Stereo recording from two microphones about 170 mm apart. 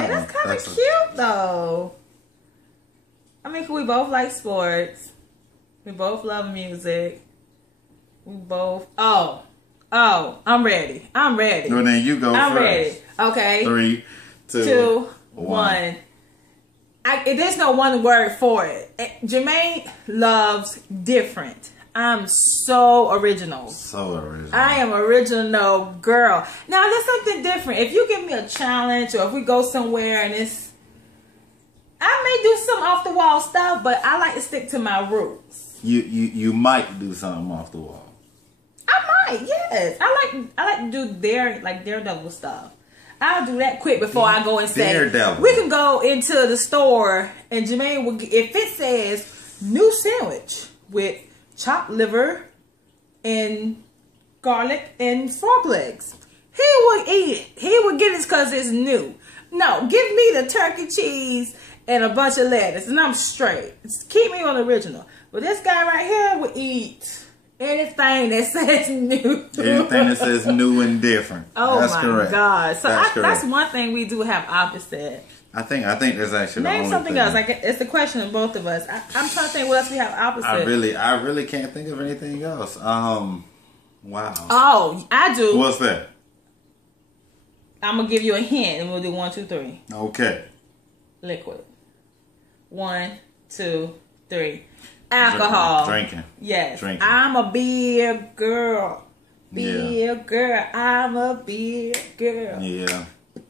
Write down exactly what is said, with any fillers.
That's kind of cute, though. I mean, we both like sports. We both love music. We both... Oh. Oh, I'm ready. I'm ready. Well, then you go I'm first. I'm ready. Okay. Three, two, two one. one. I, there's no one word for it. Jermaine loves different. I'm so original. So original. I am original girl. Now, there's something different. If you give me a challenge or if we go somewhere and it's... I may do some off the wall stuff, but I like to stick to my roots. You you you might do something off the wall. I might, yes. I like I like to do dare like daredevil stuff. I'll do that quick before I go and say daredevil. We can go into the store and Jermaine will get, if it says new sandwich with chopped liver and garlic and frog legs, he would eat it. He would get it because it's new. No, give me the turkey cheese and a bunch of lettuce, and I'm straight. Just keep me on the original. But this guy right here would eat anything that says new. Anything that says new and different. Oh that's my correct. God! So that's, I, that's one thing we do have opposite. I think I think that's actually name the only something thing. else. Like it's a question of both of us. I, I'm trying to think what else we have opposite. I really, I really can't think of anything else. Um, wow. Oh, I do. What's that? I'm gonna give you a hint, and we'll do one, two, three. Okay. Liquid. One, two, three. Alcohol. Drinking. Yes. Drinking. I'm a beer girl. Beer yeah. girl. I'm a beer girl. Yeah.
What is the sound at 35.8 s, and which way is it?
Speech, 15° left (ahead or behind).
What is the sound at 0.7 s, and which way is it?
Speech, 10° right (ahead or behind).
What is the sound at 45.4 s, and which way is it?
A child's voice, 15° right (ahead or behind).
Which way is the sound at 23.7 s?
15° left (ahead or behind).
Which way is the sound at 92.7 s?
15° right (ahead or behind).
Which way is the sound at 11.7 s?
15° left (ahead or behind).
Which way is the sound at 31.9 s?
10° right (ahead or behind).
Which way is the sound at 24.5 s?
20° right (ahead or behind).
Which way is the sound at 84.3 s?
20° right (ahead or behind).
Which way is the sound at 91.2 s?
15° right (ahead or behind).